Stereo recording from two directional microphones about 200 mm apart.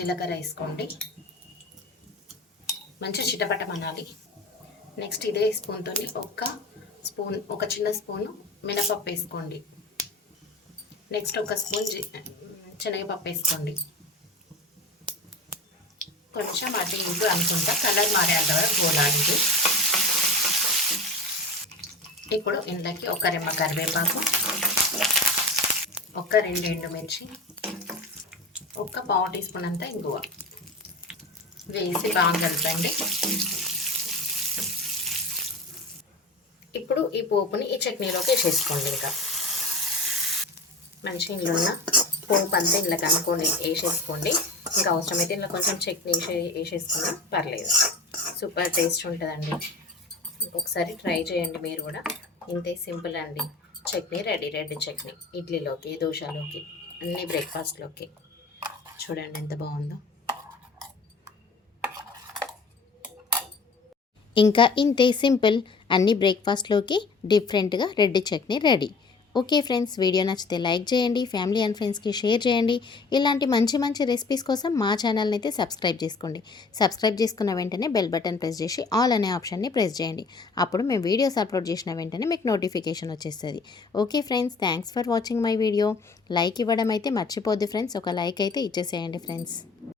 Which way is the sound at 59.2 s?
55° left (ahead or behind).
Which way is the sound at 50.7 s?
55° left (ahead or behind).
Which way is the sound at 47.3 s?
55° left (ahead or behind).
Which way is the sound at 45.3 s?
55° left (ahead or behind).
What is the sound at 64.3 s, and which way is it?
A woman's voice, 25° left (ahead or behind).